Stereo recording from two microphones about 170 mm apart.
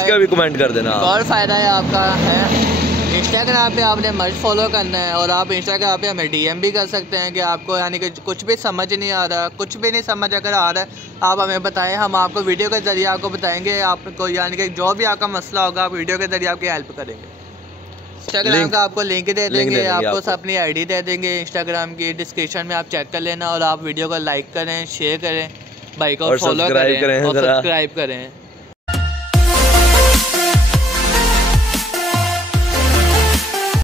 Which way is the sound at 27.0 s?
10° left (ahead or behind).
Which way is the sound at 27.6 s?
15° right (ahead or behind).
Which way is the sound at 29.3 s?
Centre (ahead or behind).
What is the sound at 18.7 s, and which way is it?
Speech, 20° right (ahead or behind).